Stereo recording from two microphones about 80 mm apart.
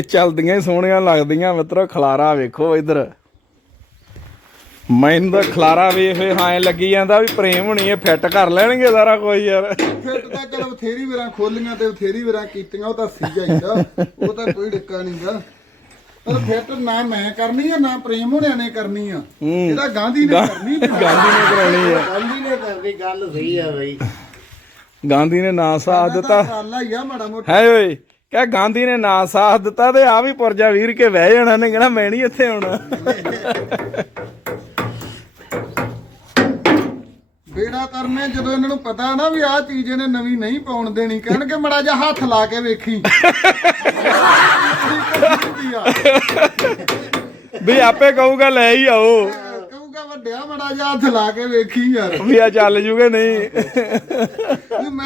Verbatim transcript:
ਚੱਲਦੀਆਂ ਹੀ ਸੋਹਣੀਆਂ ਲੱਗਦੀਆਂ ਮਿੱਤਰੋ। ਖਲਾਰਾ ਵੇਖੋ ਇੱਧਰ, ਮੈਨੂੰ ਤਾਂ ਖਲਾਰਾ ਵੇਖ ਵੇ ਹਾਂ ਲੱਗੀ ਜਾਂਦਾ ਵੀ ਪ੍ਰੇਮ ਹੋਣੀ ਇਹ ਫਿੱਟ ਕਰ ਲੈਣਗੇ ਸਾਰਾ ਕੁਝ ਯਾਰ। ਫਿੱਟ ਤਾਂ ਚਲੋ ਬਥੇਰੀ ਵਾਰਾਂ ਖੋਲੀਆਂ ਤੇ ਬਥੇਰੀ ਵਾਰਾਂ ਕੀਤੀਆਂ, ਉਹ ਤਾਂ ਸੀ ਜਾਈਦਾ, ਉਹ ਤਾਂ ਕੋਈ ਡਿੱਕਾ ਨਹੀਂਗਾ। ਪਰ ਫਿੱਟ ਨਾ ਮੈਂ ਕਰਨੀ ਆ ਨਾ ਪ੍ਰੇਮ ਹੋਣਿਆਂ ਨੇ ਕਰਨੀ ਆ, ਇਹਦਾ ਗਾਂਧੀ ਨੇ ਕਰਨੀ, ਗਾਂਧੀ ਨੇ ਕਰਾਉਣੀ ਆ, ਗਾਂਧੀ ਨੇ ਕਰਨੀ। ਗੱਲ ਸਹੀ ਆ ਬਈ, ਗਾਂਧੀ ਨੇ ਨਾ ਸਾਥ ਦਿੱਤਾ ਹੈ ਓਏ, ਕਹਿ ਗਾਂਧੀ ਨੇ ਨਾ ਸਾਥ ਦਿੱਤਾ ਤੇ ਆ ਵੀ ਪੁਰਜਾ ਵੀਰ ਕੇ ਬਹਿ ਜਾਣਾ ਨੇ, ਕਹਿਣਾ ਮੈਂ ਨੀ ਇੱਥੇ ਆਉਣਾ। ਬੇੜਾ ਕਰਨੇ ਜਦੋਂ ਇਹਨਾਂ ਨੂੰ ਪਤਾ ਨਾ ਵੀ ਆਹ ਚੀਜ਼ ਇਹਨੇ ਨਵੀਂ ਨਹੀਂ ਪਾਉਣ ਦੇਣੀ, ਕਹਿਣਗੇ ਮੜਾ ਜਿਹਾ ਹੱਥ ਲਾ ਕੇ ਵੇਖੀ ਵੀ ਆਪੇ ਕਹੂਗਾ ਲੈ ਹੀ ਆਓ, ਕਹੂਗਾ ਵੱਡਿਆ ਮੜਾ ਜਿਹਾ ਹੱਥ ਲਾ ਕੇ ਵੇਖੀ ਯਾਰ ਵੀ ਆ ਚੱਲ ਜੂਗੇ ਨਹੀਂ।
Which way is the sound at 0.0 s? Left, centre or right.
Left.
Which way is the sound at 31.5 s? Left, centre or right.
Left.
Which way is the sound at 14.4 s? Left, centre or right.
Centre.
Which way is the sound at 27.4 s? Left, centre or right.
Centre.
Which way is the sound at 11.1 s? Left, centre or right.
Centre.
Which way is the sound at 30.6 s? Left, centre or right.
Left.